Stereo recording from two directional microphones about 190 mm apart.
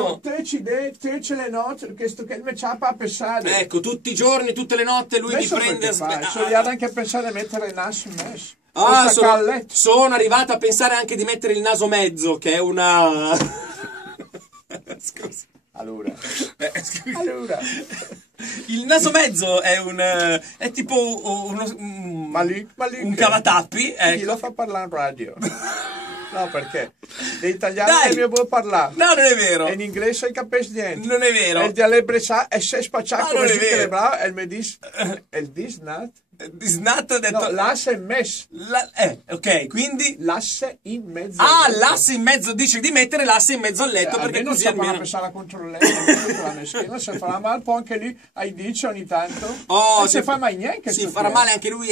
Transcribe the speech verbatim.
Te ci, de, te ce le note, questo che mi ciapa a pensare. Ecco, tutti i giorni, tutte le notte lui mi prende a smettere. Sono anche a pensare a mettere il naso in mesh. Ah, sono, sono arrivato a pensare anche di mettere il naso mezzo, che è una... Scusa. Allora. Eh, allora. Il naso mezzo è un è tipo uno, un, ma lì, ma lì un cavatappi. Ecco. Chi lo fa parlare in radio? No, perché l'italiano non mi può parlare. No, non è vero. E in inglese non capisci niente. Non è vero. E il dialetto bresciano è se spacciato come si che bravo e mi dice il disnat. Disnat ha detto no, l'asse in mezzo. La, eh, ok, quindi l'asse in mezzo. Ah, l'asse in mezzo, dice di mettere l'asse in mezzo al letto eh, perché così almeno non si fa la contro il letto, non si farà male, poi anche lì hai dice ogni tanto. Oh, non si fa mai niente. Si farà male anche lui.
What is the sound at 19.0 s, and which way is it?
A man's voice, 10° right (ahead or behind).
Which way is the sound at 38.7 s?
10° right (ahead or behind).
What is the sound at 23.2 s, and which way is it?
A man's voice, 15° right (ahead or behind).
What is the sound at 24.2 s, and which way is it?
Speech, centre (ahead or behind).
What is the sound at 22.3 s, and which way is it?
Speech, centre (ahead or behind).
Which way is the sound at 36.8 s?
10° right (ahead or behind).